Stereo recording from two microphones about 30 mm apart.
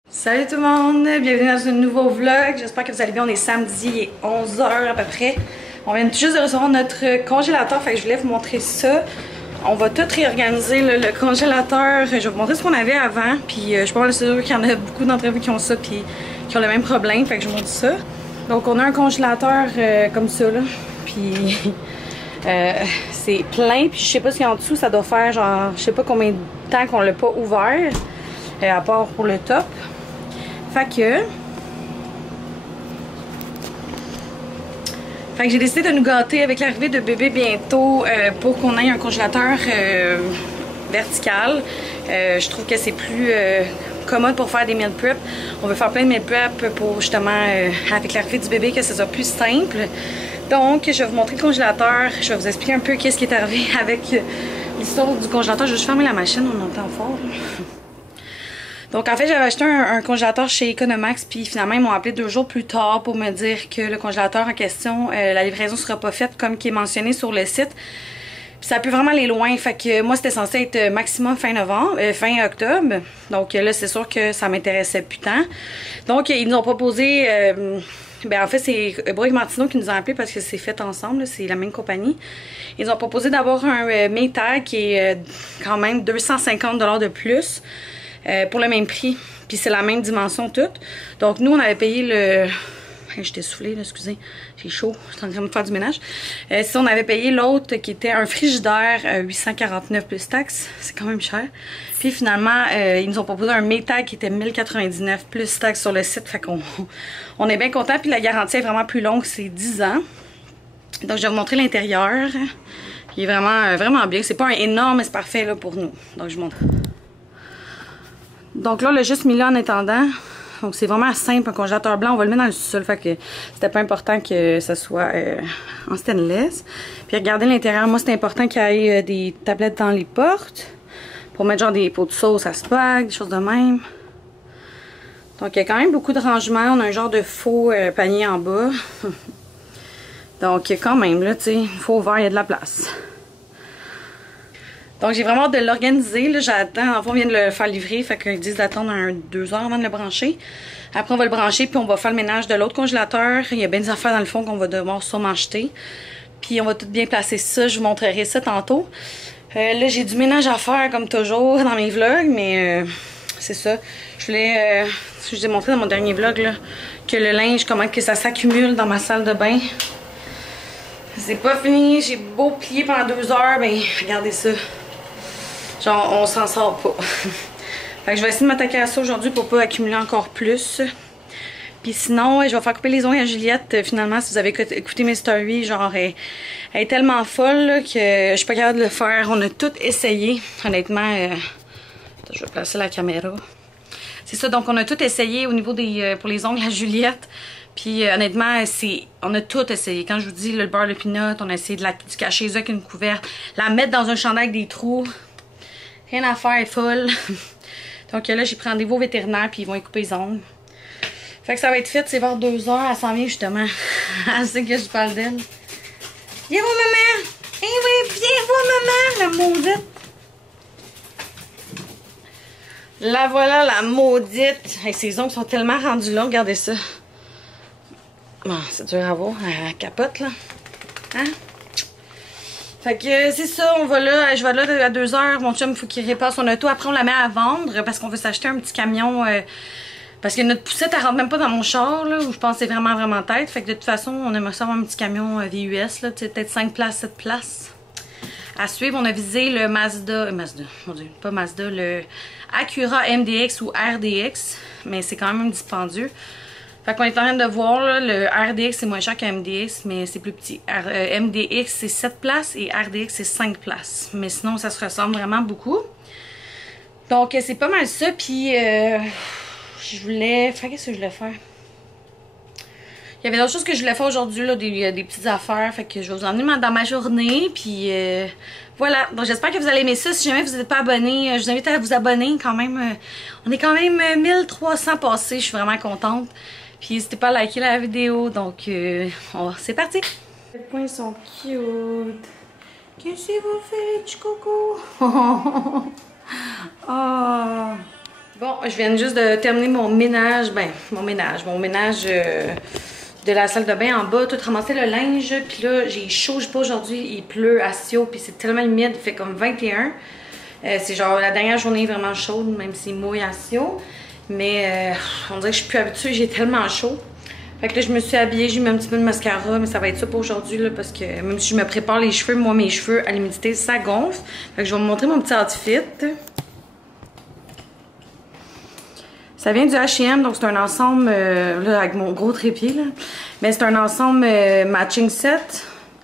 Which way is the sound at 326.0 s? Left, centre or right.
Centre.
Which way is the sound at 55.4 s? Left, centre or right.
Right.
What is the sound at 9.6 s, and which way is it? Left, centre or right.
Speech, centre.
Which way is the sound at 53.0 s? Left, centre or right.
Centre.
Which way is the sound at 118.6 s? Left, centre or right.
Centre.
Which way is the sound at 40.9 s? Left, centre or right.
Centre.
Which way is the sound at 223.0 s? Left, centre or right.
Centre.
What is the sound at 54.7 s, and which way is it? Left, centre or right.
A woman's voice, right.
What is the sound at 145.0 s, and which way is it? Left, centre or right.
Speech, centre.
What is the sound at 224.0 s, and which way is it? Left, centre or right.
Speech, right.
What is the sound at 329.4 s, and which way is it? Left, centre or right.
A woman's voice, centre.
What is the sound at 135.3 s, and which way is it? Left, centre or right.
Speech, centre.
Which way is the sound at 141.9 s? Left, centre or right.
Right.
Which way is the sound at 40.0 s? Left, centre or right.
Right.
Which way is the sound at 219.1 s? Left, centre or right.
Centre.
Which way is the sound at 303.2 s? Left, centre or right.
Centre.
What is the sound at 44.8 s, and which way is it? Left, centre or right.
Speech, centre.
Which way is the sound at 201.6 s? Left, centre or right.
Centre.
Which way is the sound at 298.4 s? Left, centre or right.
Centre.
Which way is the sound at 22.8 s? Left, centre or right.
Centre.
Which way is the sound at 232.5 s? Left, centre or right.
Right.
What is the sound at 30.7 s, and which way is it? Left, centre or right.
Speech, centre.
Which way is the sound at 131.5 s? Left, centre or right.
Centre.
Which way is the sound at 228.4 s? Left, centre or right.
Right.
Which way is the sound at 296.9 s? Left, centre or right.
Centre.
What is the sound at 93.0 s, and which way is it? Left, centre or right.
Speech, centre.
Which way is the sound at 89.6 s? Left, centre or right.
Centre.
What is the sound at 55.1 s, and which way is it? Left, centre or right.
A woman's voice, right.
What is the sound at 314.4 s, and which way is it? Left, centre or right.
A woman's voice, centre.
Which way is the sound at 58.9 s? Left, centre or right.
Centre.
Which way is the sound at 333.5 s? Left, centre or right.
Centre.